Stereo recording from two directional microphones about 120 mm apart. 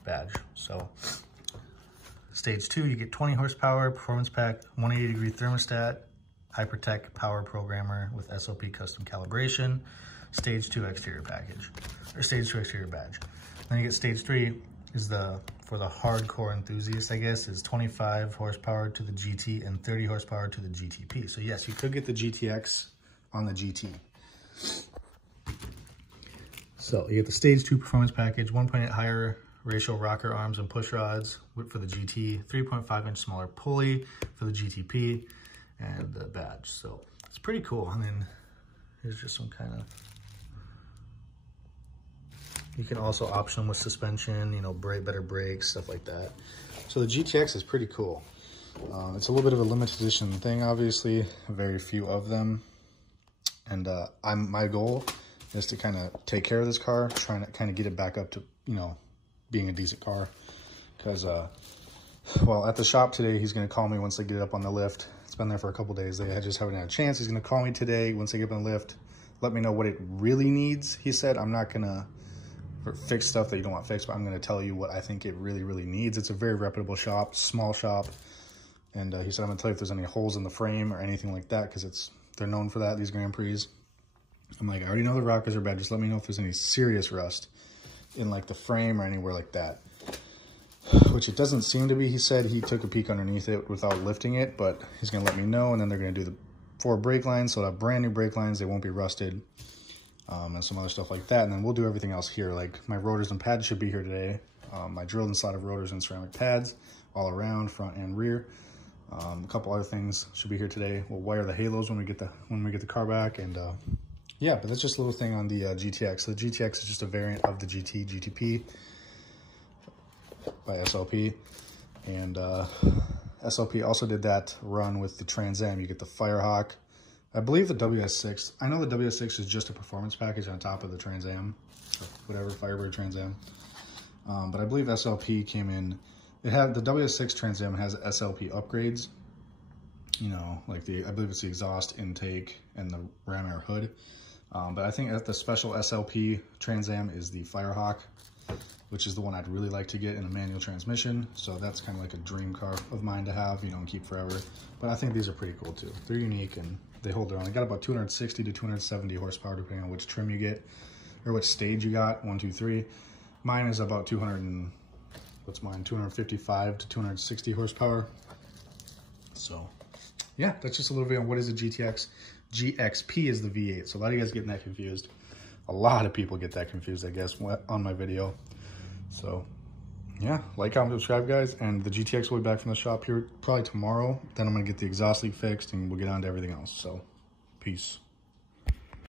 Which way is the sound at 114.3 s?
50° left (ahead or behind).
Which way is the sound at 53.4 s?
30° left (ahead or behind).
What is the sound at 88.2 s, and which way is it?
Speech, 40° left (ahead or behind).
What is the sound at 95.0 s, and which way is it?
Speech, 40° left (ahead or behind).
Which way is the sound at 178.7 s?
15° left (ahead or behind).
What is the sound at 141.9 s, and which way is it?
Speech, 30° left (ahead or behind).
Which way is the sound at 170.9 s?
30° left (ahead or behind).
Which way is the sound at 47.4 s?
35° left (ahead or behind).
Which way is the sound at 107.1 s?
35° left (ahead or behind).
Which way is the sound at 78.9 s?
40° left (ahead or behind).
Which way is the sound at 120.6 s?
45° left (ahead or behind).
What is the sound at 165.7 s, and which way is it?
Speech, 30° left (ahead or behind).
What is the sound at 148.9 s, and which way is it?
Speech, 35° left (ahead or behind).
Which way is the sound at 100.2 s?
55° left (ahead or behind).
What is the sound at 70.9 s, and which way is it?
Speech, 25° left (ahead or behind).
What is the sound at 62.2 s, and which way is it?
Speech, 45° left (ahead or behind).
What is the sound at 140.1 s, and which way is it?
Speech, 30° left (ahead or behind).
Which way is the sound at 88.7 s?
35° left (ahead or behind).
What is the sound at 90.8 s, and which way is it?
Speech, 45° left (ahead or behind).